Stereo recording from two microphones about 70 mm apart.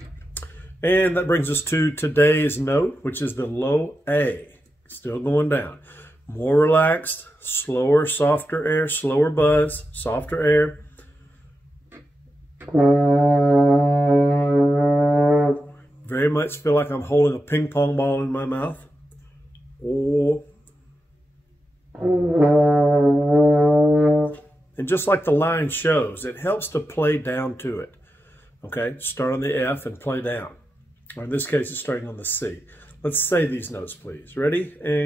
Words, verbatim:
And that brings us to today's note, which is the low A. Still going down. More relaxed, slower, softer air, slower buzz, softer air. Very much feel like I'm holding a ping pong ball in my mouth. Oh. And just like the line shows, it helps to play down to it. Okay, start on the F and play down. Or in this case, it's starting on the C. Let's say these notes, please. Ready? And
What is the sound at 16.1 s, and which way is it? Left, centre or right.
Speech, left.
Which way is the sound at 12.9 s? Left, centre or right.
Centre.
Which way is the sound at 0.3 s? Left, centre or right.
Left.